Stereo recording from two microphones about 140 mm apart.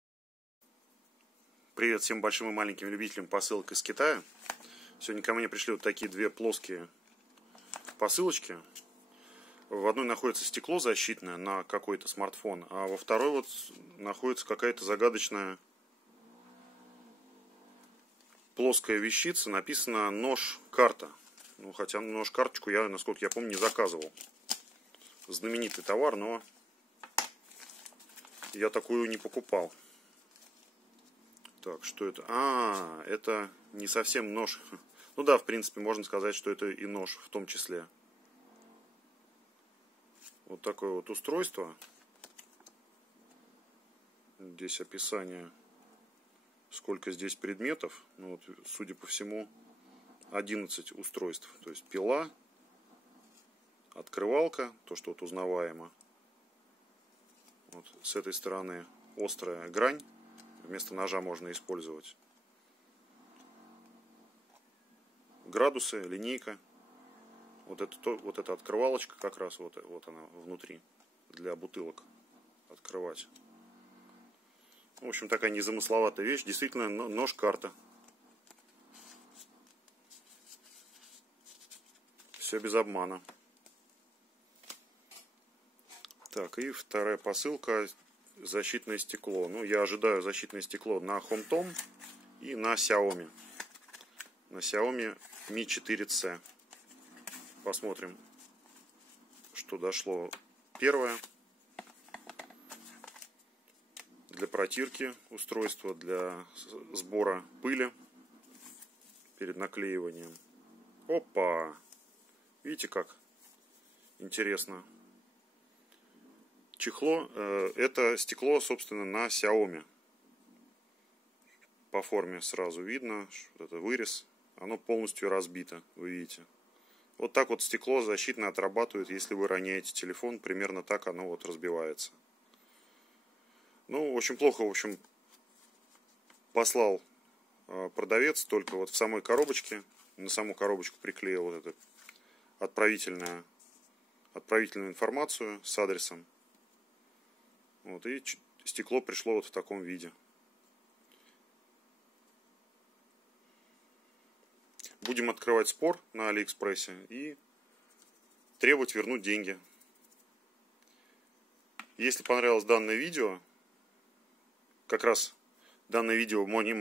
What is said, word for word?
Привет всем большим и маленьким любителям посылок из Китая. Сегодня ко мне пришли вот такие две плоские посылочки. В одной находится стекло защитное на какой-то смартфон, а во второй вот находится какая-то загадочная плоская вещица. Написано нож-карта. Ну, хотя нож-карточку я, насколько я помню, не заказывал. Знаменитый товар, но я такую не покупал. Так, что это? А, это не совсем нож. Ну да, в принципе, можно сказать, что это и нож в том числе. Вот такое вот устройство. Здесь описание, сколько здесь предметов. Ну, вот, судя по всему, одиннадцать устройств. То есть пила, открывалка, то, что вот узнаваемо. Вот с этой стороны острая грань. Вместо ножа можно использовать. Градусы, линейка. Вот это, то, вот эта открывалочка как раз, вот, вот она внутри, для бутылок открывать. В общем, такая незамысловатая вещь. Действительно, нож-карта. Все без обмана. Так, и вторая посылка. Защитное стекло. Ну, я ожидаю защитное стекло на Хомтом и на Xiaomi. На Xiaomi ми четыре цэ. Посмотрим, что дошло первое. Для протирки устройство, для сбора пыли перед наклеиванием. Опа! Видите, как интересно. Чехло, э, это стекло, собственно, на Xiaomi. По форме сразу видно, что это вырез. Оно полностью разбито, вы видите. Вот так вот стекло защитно отрабатывает, если вы роняете телефон. Примерно так оно вот разбивается. Ну, очень плохо, в общем, послал э, продавец. Только вот в самой коробочке, на саму коробочку приклеил вот эту отправительную, отправительную информацию с адресом. Вот, и стекло пришло вот в таком виде. Будем открывать спор на Алиэкспрессе и требовать вернуть деньги. Если понравилось данное видео, как раз данное видео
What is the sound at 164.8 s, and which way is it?
Speech, 5° right (ahead or behind).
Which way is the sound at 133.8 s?
Centre (ahead or behind).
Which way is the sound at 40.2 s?
10° right (ahead or behind).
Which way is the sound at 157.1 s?
10° left (ahead or behind).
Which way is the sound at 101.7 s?
5° left (ahead or behind).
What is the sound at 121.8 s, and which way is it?
Speech, 5° left (ahead or behind).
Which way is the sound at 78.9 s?
Centre (ahead or behind).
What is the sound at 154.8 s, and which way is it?
Speech, 5° right (ahead or behind).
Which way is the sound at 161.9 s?
5° right (ahead or behind).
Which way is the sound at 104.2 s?
10° right (ahead or behind).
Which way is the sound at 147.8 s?
Centre (ahead or behind).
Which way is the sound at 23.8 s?
Centre (ahead or behind).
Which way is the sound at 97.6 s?
10° right (ahead or behind).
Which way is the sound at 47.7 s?
5° right (ahead or behind).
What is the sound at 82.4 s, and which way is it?
Speech, 15° right (ahead or behind).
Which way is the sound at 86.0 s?
Centre (ahead or behind).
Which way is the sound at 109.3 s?
15° right (ahead or behind).